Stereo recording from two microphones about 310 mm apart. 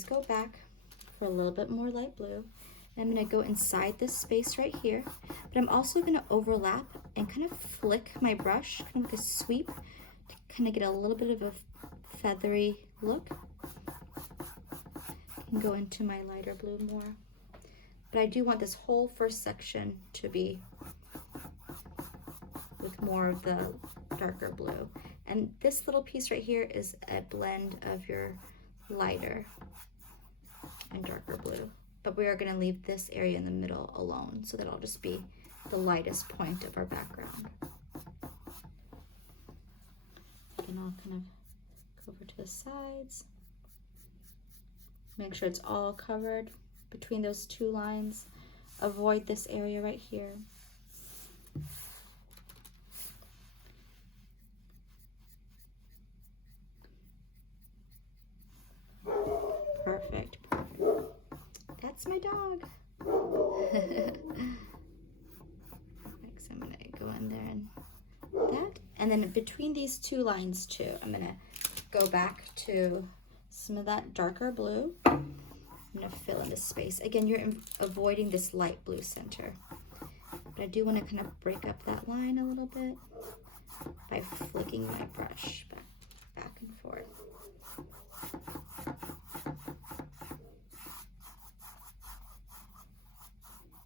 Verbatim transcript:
Go back for a little bit more light blue. I'm going to go inside this space right here, but I'm also going to overlap and kind of flick my brush, kind of like a sweep, to kind of get a little bit of a feathery look. And go into my lighter blue more. But I do want this whole first section to be with more of the darker blue. And this little piece right here is a blend of your lighter and darker blue. But we are going to leave this area in the middle alone, so that'll just be the lightest point of our background. And I'll kind of go over to the sides. Make sure it's all covered between those two lines. Avoid this area right here. Perfect. That's my dog. Next, I'm gonna go in there and that. And then between these two lines too, I'm gonna go back to some of that darker blue. I'm gonna fill in this space. Again, you're avoiding this light blue center. But I do wanna kind of break up that line a little bit by flicking my brush back, back and forth.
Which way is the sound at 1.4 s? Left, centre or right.
Centre.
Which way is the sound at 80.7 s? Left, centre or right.
Left.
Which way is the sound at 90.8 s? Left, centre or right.
Centre.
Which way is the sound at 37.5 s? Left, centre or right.
Centre.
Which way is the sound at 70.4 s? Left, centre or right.
Centre.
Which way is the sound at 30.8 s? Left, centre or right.
Left.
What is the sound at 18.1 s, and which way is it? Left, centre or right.
Speech, left.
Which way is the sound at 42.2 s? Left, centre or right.
Centre.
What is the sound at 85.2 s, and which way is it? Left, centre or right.
Speech, left.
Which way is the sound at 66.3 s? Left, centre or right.
Left.